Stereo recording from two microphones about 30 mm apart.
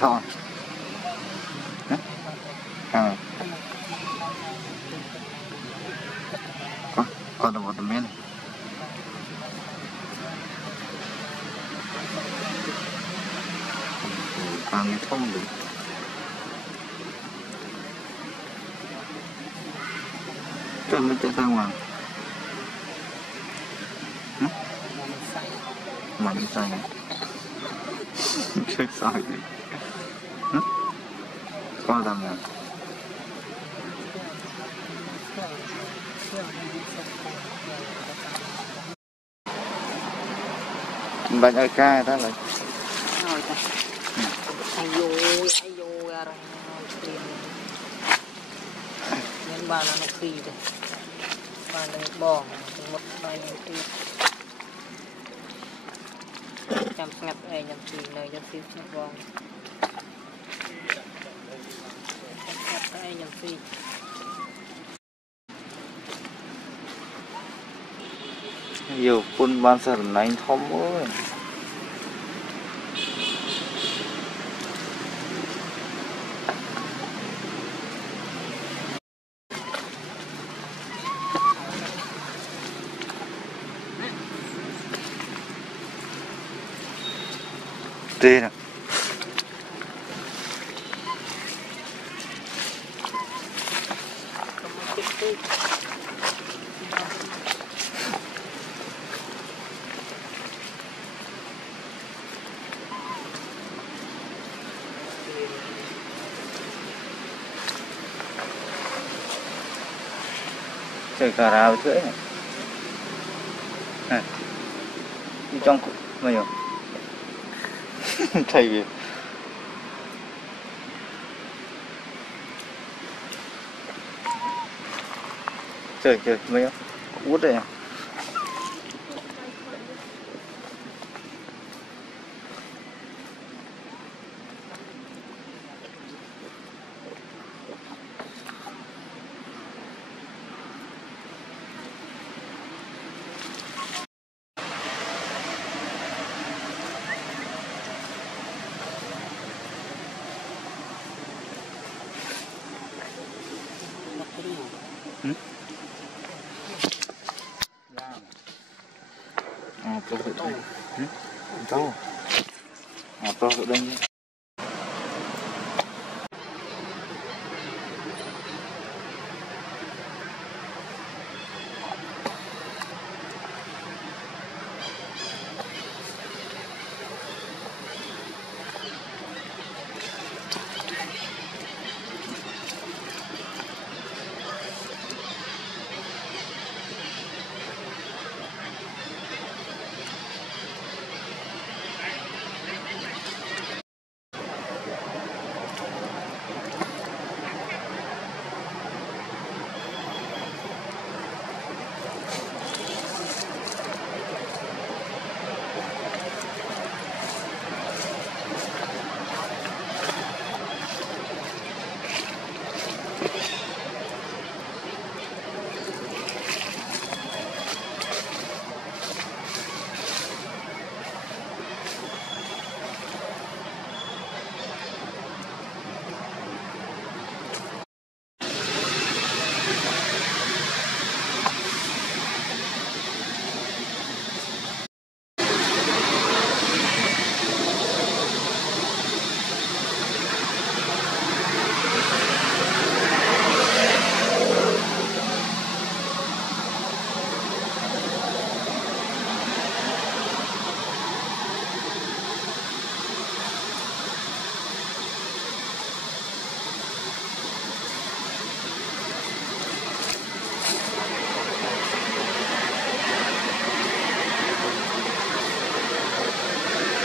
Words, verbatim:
Tahun. Hah? Hah. Kok kok ada temen? Kami thông được. Cho nó chạy ra ngoài. Hả? Mà đi sai. Chết sai đi. Hả? Qua làm nào? Bạn ơi ca đó là. Ai vô, ai vô ra rồi. Nên bà nó phi rồi. Bà nó bò một bài phi. Chăm ngặt ai nhằm phi nơi cho phi cho bò. Ngặt ai nhằm phi. Vô pun ban sờ nánh thom ơi. Đây nè. Chơi cà rào thưỡi này. Này. Đi trong mày hiểu. Thầy vì trời trời mấy không út đây à Hmm? À, tôi tự đây. Hmm? Đâu? À, tôi tự đây.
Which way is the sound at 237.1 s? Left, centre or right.
Centre.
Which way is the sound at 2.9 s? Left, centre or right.
Left.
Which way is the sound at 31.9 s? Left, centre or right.
Left.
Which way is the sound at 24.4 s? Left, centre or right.
Centre.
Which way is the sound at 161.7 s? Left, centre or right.
Left.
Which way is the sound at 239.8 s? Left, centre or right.
Centre.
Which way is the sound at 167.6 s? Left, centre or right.
Centre.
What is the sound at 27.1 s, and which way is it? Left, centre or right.
Printer, left.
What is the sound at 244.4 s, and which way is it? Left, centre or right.
Vehicle, centre.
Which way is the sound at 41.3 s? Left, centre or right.
Left.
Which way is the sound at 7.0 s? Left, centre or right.
Centre.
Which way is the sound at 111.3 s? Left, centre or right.
Centre.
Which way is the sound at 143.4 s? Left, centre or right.
Left.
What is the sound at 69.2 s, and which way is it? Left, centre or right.
Speech, centre.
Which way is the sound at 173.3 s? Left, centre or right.
Centre.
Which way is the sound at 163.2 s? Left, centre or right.
Right.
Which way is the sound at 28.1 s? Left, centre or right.
Left.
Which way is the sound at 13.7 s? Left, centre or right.
Centre.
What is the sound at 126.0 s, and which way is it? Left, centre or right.
Speech, centre.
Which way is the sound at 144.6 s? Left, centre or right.
Centre.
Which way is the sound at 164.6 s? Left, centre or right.
Centre.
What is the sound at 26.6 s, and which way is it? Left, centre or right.
Speech, left.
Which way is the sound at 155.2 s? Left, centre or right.
Left.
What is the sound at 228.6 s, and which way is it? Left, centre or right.
Vehicle, centre.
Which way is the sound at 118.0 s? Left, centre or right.
Left.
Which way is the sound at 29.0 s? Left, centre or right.
Left.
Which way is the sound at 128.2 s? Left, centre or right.
Centre.